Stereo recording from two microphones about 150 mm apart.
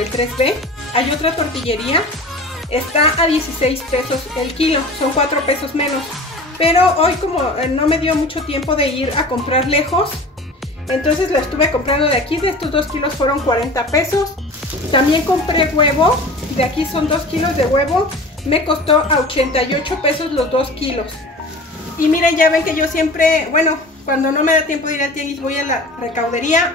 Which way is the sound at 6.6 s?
40° left (ahead or behind).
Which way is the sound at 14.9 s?
35° left (ahead or behind).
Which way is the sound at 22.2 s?
65° left (ahead or behind).